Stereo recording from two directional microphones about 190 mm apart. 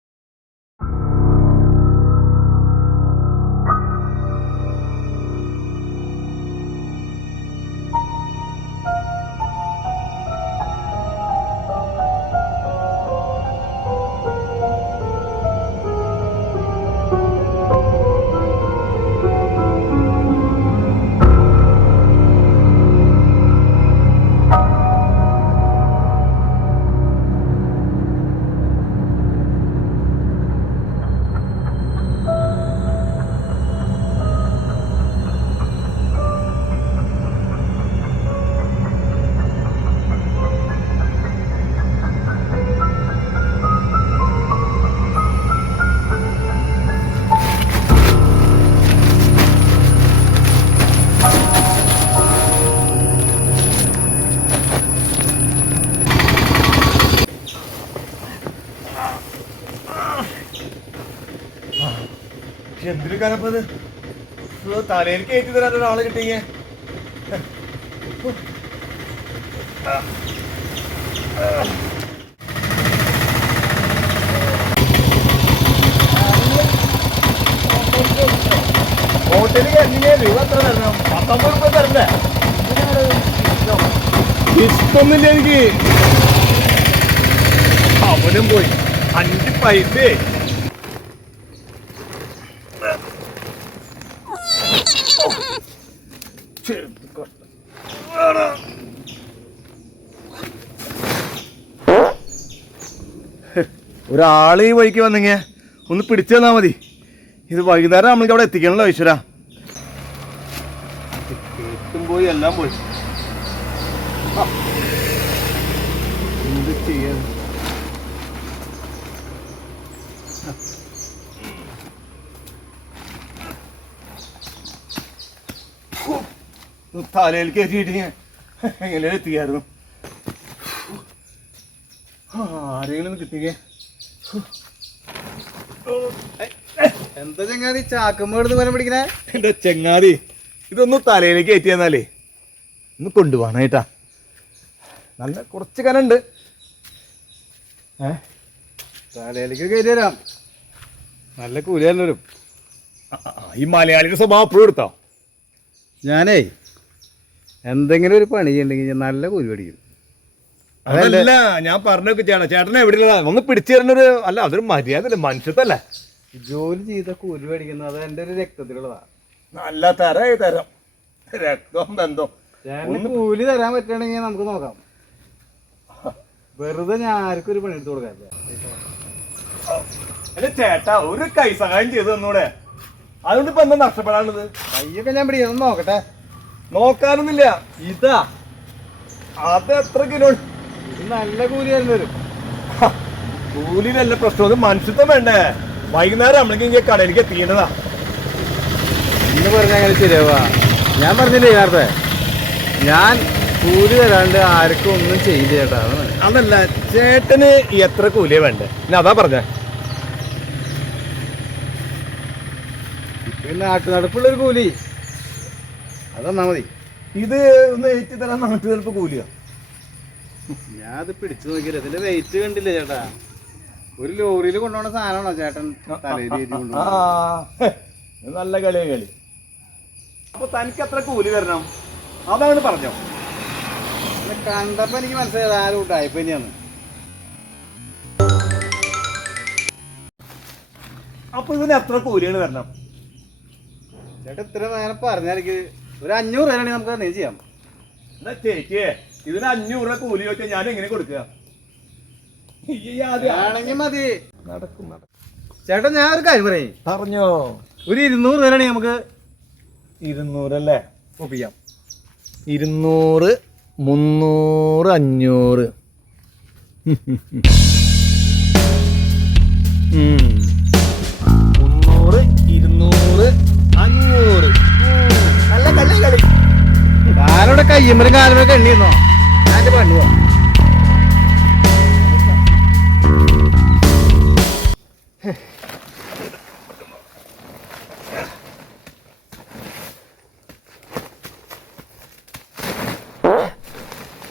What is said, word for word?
എന്തിനു തലയിലേക്ക് കയറ്റി തരാൻ ഒരാള് കിട്ടിയേ. ഹോട്ടലിൽ എങ്ങനെ രൂപ എത്ര തരണം? പത്തൊമ്പത് രൂപ തരണ്ടേ? ഇഷ്ടമൊന്നുമില്ല എനിക്ക്. അവനും പോയി അഞ്ച് പൈസ. ഒരാള് ഈ വഴിക്ക് വന്നെങ്കിൽ ഒന്ന് പിടിച്ചു തന്നാൽ മതി. ഇത് വൈകുന്നേരം നമ്മൾക്ക് അവിടെ എത്തിക്കണല്ലോ ഈശ്വര. കേട്ടും പോയി എല്ലാം പോയി. എന്ത് ചെയ്യാൻ? തലയിൽ കയറ്റിയിട്ട് ഞാൻ എങ്ങനെ എത്തിക്കായിരുന്നു. ആരെങ്കിലും കിട്ടിക്കേ. എന്താ ചങ്ങാതി ചാക്കമ്മേടുന്ന് പോലെ പിടിക്കണേ? എന്റെ ചങ്ങാതി ഇതൊന്ന് തലയിലേക്ക് കയറ്റി തന്നാലേ ഒന്ന് കൊണ്ടുപോകണേട്ടാ. നല്ല കുറച്ച് കനുണ്ട്. ഏ തലയിലേക്ക് കയറ്റി തരാം. നല്ല കൂലിയാലും വരും. ഈ മലയാളിയുടെ സ്വഭാവം എപ്പോഴും എടുത്തോ? ഞാനേ എന്തെങ്കിലും ഒരു പണി ചെയ്യണ്ടെങ്കിൽ നല്ല കൂലി പഠിക്കും. അതല്ല ഞാൻ പറഞ്ഞൊക്കെ ചെയ്യണം. ചേട്ടനെ എവിടെയുള്ളതാ ഒന്ന് പിടിച്ചു തരുന്നൊരു അല്ല, അതൊരു മര്യാദ അല്ലേ, മനുഷ്യത്തല്ലേ. ജോലി ചെയ്ത കൂലി പഠിക്കുന്നത് അത് എൻ്റെ ഒരു രക്തത്തിലുള്ളതാ. നല്ല തരായി തരാം. രക്തം ബന്ധം കൂലി തരാൻ പറ്റുകയാണെങ്കിൽ നമുക്ക് നോക്കാം. വെറുതെ ഞാൻ ആർക്കും ഒരു പണി എടുത്ത് കൊടുക്കാറില്ല. അല്ലെ ചേട്ടാ ഒരു കൈ സഹായം ചെയ്ത് തന്നൂടെ? അതുകൊണ്ട് ഇപ്പൊ എന്താ നഷ്ടപ്പെടാനുള്ളത്? കയ്യൊക്കെ ഞാൻ പിടിക്കണം, നോക്കട്ടെ. നോക്കാനൊന്നുമില്ല. ഇതാ അത് എത്ര കിലോ? ഇത് നല്ല കൂലിയായിരുന്നു വരും. കൂലിയിലല്ല പ്രശ്നം, അത് മനുഷ്യത്വം വേണ്ടേ? വൈകുന്നേരം നമ്മൾക്ക് ഇങ്ങനെ കടയിലേക്ക് എത്തിക്കേണ്ടതാ. ഇന്ന് പറഞ്ഞ അങ്ങനെ ശരിയാവാ. ഞാൻ പറഞ്ഞില്ലേ നേരത്തെ, ഞാൻ കൂലി തരാണ്ട് ആർക്കും ഒന്നും ചെയ്യില്ല ചേട്ടാ. അതല്ല ചേട്ടന് എത്ര കൂലിയാ വേണ്ടേ? പിന്നെ അതാ പറഞ്ഞേ. പിന്നെ നാട്ടു നടപ്പുള്ളൊരു കൂലി അതെന്നാ മതി. ഇത് ഒന്ന് ഏറ്റി തരാൻ നാട്ടു നടപ്പ് കൂലിയോ? ഞാൻ അത് പിടിച്ചു നോക്കിയത്. ഇതിന്റെ വെയിറ്റ് കണ്ടില്ലേ ചേട്ടാ? ഒരു ലോറിയിൽ കൊണ്ടുപോണ സാധനമാണോ ചേട്ടൻ തലയിൽ? നല്ല കളിയാ കളി. അപ്പൊ തനിക്ക് എത്ര കൂലി തരണം അതാണ് പറഞ്ഞോ? കണ്ടപ്പോ എനിക്ക് മനസ്സിലായത് ആരും ഉണ്ടായിപ്പോ തന്നെയാണ്. അപ്പൊ ഇതിന് എത്ര കൂലിയാണ് തരണം ചേട്ടാ? ഇത്ര നേരം പറഞ്ഞാലേക്ക് ഒരു അഞ്ഞൂറ് രൂപയാണെങ്കിൽ നമുക്ക് തന്നെ ചെയ്യാം. എന്നാ ചേച്ചിയെ ഇതിന് അഞ്ഞൂറ് രൂപ കൂലി വെച്ചാൽ ഞാൻ എങ്ങനെ കൊടുക്കുക? ആണെങ്കിൽ മതി. നടക്കും ചേട്ടാ. ഞാൻ ഒരു കാര്യം പറയും. പറഞ്ഞോ. ഒരു ഇരുന്നൂറ് രൂപയാണെങ്കിൽ നമുക്ക് ഇരുന്നൂറല്ലേ ഒപ്പിക്കാം. ഇരുന്നൂറ്, മുന്നൂറ്, അഞ്ഞൂറ്. മുന്നൂറ്, ഇരുന്നൂറ്, അഞ്ഞൂറ്. നല്ല കളി കളി. കാലോടെ കയ്യുമ്പലും കാലുമൊക്കെ എണ്ണിയിരുന്നോ? ഞാൻ പണി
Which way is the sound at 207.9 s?
10° left (ahead or behind).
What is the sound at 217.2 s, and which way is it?
Speech, 15° left (ahead or behind).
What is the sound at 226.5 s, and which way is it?
Speech, 15° left (ahead or behind).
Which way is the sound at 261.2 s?
5° right (ahead or behind).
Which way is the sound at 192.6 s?
10° left (ahead or behind).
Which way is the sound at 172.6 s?
5° right (ahead or behind).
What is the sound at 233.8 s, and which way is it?
Vehicle, 25° right (ahead or behind).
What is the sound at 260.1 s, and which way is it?
Speech, 15° left (ahead or behind).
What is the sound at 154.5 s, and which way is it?
Speech, 10° left (ahead or behind).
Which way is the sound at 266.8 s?
60° left (ahead or behind).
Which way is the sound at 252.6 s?
35° left (ahead or behind).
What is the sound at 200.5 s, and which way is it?
Vehicle, 40° right (ahead or behind).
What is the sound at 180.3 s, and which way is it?
Speech, 5° left (ahead or behind).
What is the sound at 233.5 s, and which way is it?
Vehicle, 5° right (ahead or behind).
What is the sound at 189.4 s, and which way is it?
Speech, 10° left (ahead or behind).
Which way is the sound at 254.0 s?
10° left (ahead or behind).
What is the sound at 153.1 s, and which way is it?
Speech, 70° left (ahead or behind).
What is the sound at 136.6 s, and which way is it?
Livestock, 25° right (ahead or behind).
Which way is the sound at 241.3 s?
15° left (ahead or behind).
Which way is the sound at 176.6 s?
5° right (ahead or behind).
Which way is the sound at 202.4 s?
45° left (ahead or behind).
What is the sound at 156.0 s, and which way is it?
Speech, 70° right (ahead or behind).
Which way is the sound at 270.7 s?
Centre (ahead or behind).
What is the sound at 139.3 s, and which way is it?
Speech, 45° right (ahead or behind).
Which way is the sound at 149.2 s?
15° right (ahead or behind).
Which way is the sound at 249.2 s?
10° left (ahead or behind).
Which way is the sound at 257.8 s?
5° right (ahead or behind).